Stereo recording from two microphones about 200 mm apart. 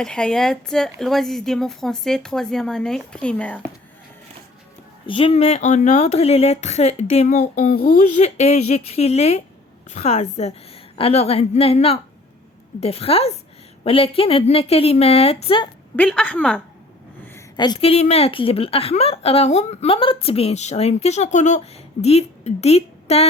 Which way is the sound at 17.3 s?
20° left (ahead or behind).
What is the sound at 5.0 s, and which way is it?
A woman's voice, 25° left (ahead or behind).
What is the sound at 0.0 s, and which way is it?
Speech, 5° left (ahead or behind).